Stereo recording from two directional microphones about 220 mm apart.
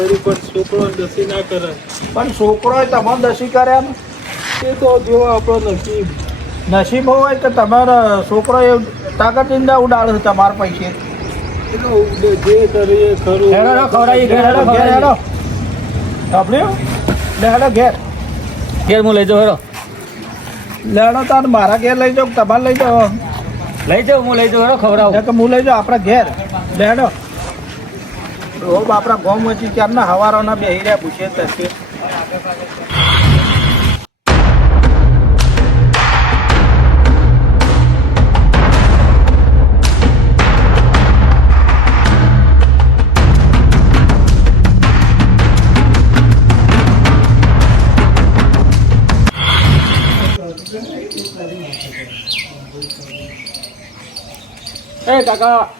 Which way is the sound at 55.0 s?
25° right (ahead or behind).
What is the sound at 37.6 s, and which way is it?
Music, centre (ahead or behind).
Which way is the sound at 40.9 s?
Centre (ahead or behind).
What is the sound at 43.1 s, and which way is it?
Music, centre (ahead or behind).